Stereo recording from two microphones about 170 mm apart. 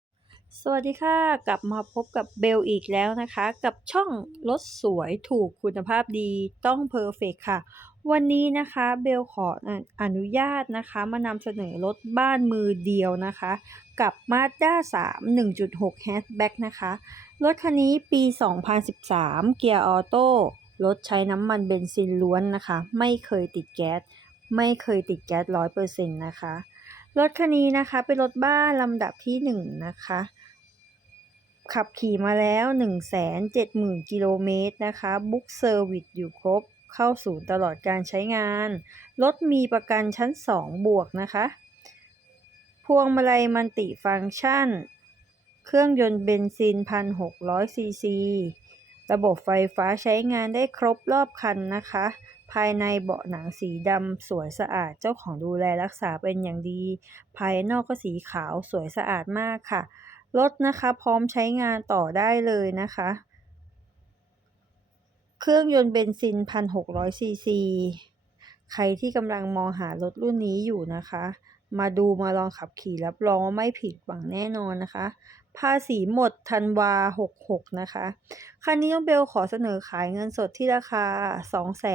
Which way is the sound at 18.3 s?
35° right (ahead or behind).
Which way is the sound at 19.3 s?
30° right (ahead or behind).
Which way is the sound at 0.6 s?
15° right (ahead or behind).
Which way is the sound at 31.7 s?
20° right (ahead or behind).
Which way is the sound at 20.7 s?
25° right (ahead or behind).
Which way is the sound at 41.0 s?
20° right (ahead or behind).